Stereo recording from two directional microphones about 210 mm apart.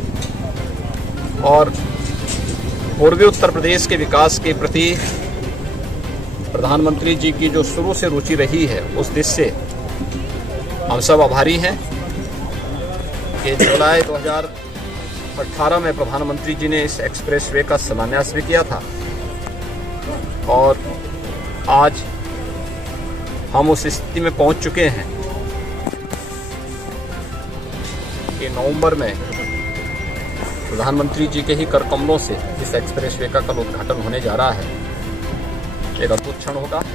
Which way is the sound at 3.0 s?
5° left (ahead or behind).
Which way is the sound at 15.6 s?
Centre (ahead or behind).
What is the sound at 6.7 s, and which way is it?
A man's voice, 25° right (ahead or behind).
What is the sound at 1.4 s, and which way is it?
Speech, 5° left (ahead or behind).